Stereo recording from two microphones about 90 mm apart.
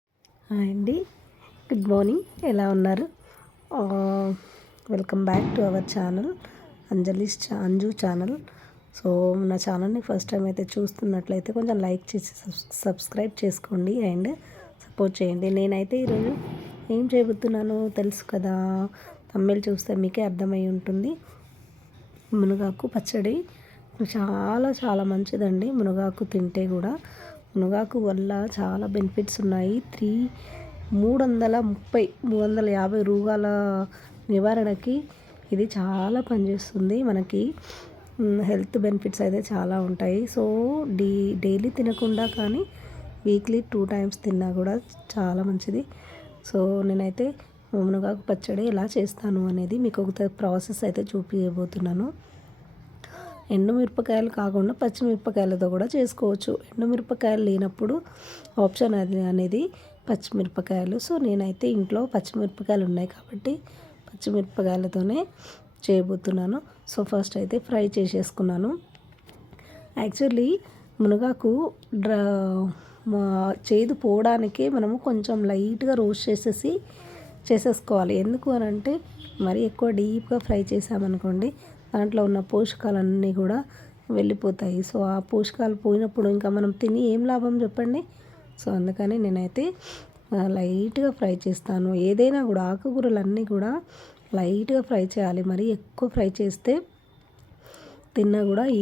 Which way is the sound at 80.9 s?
Centre (ahead or behind).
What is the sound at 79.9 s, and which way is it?
A woman's voice, 15° left (ahead or behind).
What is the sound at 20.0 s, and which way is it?
Speech, 15° left (ahead or behind).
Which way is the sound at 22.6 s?
25° left (ahead or behind).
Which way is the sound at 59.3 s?
5° left (ahead or behind).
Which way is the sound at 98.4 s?
15° left (ahead or behind).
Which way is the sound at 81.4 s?
15° left (ahead or behind).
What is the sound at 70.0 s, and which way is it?
Speech, 20° left (ahead or behind).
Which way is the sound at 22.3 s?
5° left (ahead or behind).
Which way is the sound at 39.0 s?
25° left (ahead or behind).